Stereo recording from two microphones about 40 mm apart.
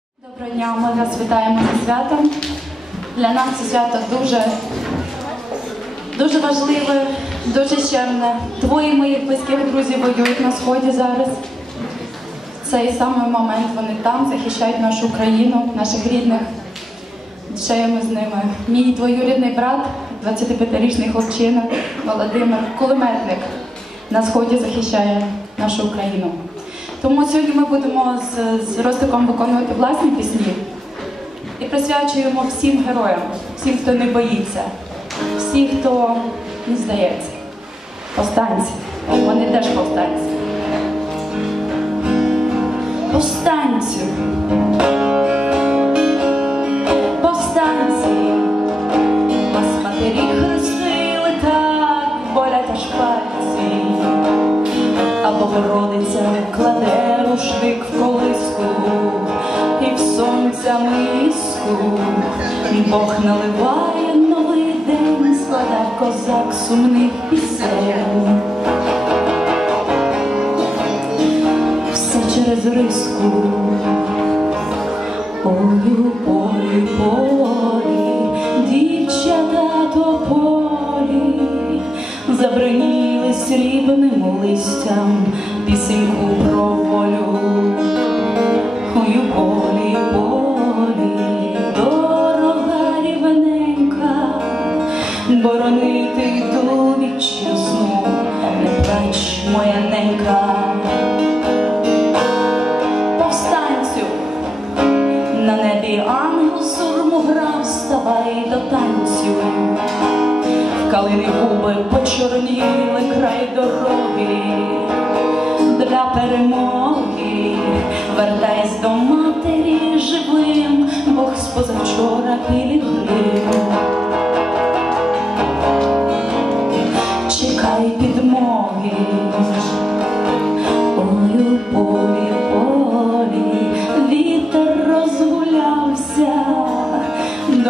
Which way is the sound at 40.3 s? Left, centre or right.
Centre.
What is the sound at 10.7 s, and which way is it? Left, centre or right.
A woman's voice, centre.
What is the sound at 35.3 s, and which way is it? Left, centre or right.
Music, centre.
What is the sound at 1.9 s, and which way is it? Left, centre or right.
A woman's voice, centre.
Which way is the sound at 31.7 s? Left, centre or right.
Right.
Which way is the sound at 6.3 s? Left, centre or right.
Centre.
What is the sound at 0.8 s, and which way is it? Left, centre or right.
A woman's voice, right.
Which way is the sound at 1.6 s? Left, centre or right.
Centre.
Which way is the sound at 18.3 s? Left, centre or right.
Right.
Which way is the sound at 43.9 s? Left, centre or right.
Centre.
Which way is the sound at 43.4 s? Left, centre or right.
Centre.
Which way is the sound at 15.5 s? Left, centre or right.
Right.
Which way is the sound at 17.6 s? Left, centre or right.
Centre.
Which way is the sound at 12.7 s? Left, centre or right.
Centre.